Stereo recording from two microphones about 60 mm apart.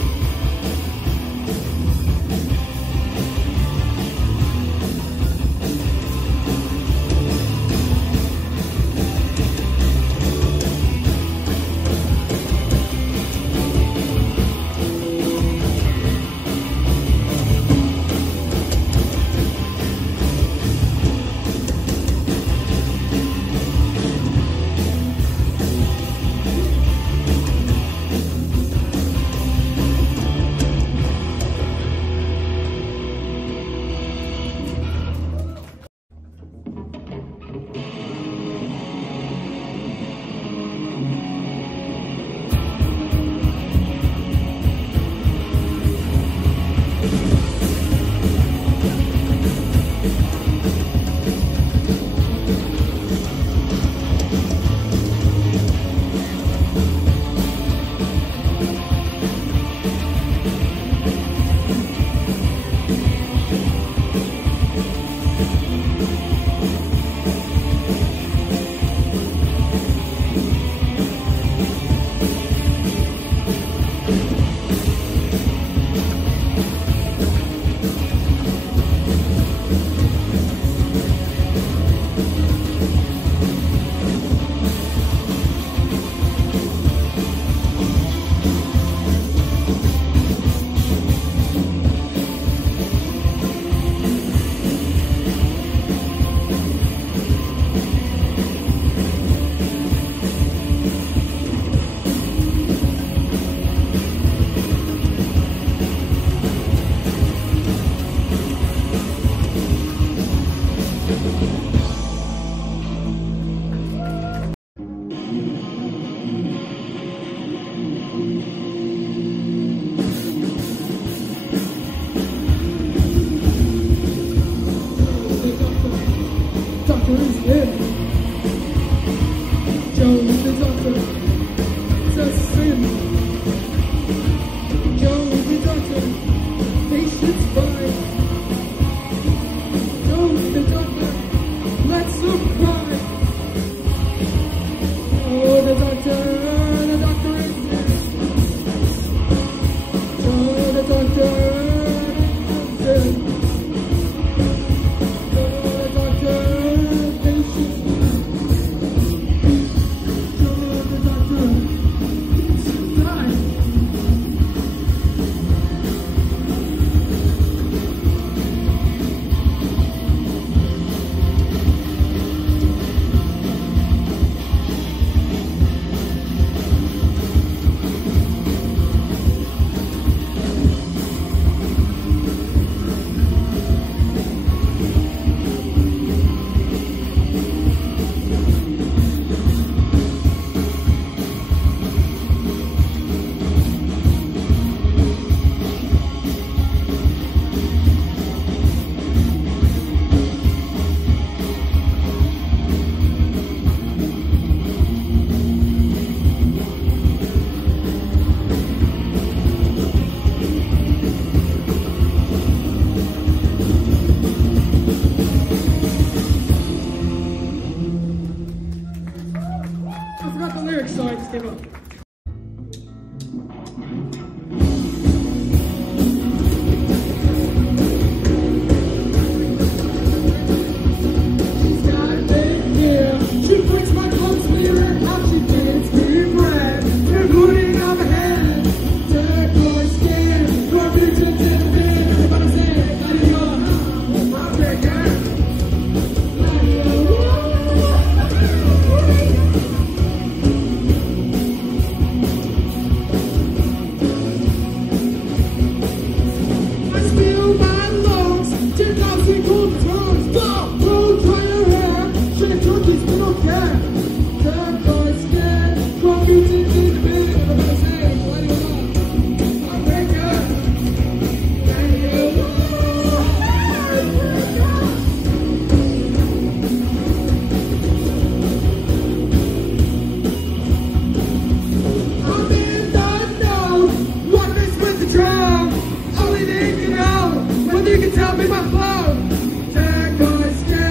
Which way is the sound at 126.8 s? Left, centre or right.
Right.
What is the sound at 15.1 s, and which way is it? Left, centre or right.
Music, left.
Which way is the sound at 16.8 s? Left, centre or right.
Left.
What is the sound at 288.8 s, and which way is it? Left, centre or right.
Music, right.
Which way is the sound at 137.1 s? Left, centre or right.
Left.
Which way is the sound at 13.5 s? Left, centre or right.
Left.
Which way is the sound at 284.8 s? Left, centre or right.
Right.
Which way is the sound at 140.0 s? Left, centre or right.
Left.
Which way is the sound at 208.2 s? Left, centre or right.
Right.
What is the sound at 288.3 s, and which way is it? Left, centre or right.
Crowd, centre.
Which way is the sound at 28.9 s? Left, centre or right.
Left.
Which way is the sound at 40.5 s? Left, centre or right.
Left.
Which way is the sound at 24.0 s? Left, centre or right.
Left.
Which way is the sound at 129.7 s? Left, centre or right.
Left.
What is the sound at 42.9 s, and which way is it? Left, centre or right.
Music, left.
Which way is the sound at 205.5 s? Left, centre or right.
Left.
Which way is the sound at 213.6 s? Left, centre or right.
Right.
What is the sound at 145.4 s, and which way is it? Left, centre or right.
Music, left.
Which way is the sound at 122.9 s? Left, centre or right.
Right.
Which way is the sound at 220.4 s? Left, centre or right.
Left.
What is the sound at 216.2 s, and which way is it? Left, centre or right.
Music, left.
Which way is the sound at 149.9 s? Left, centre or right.
Left.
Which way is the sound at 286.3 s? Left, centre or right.
Centre.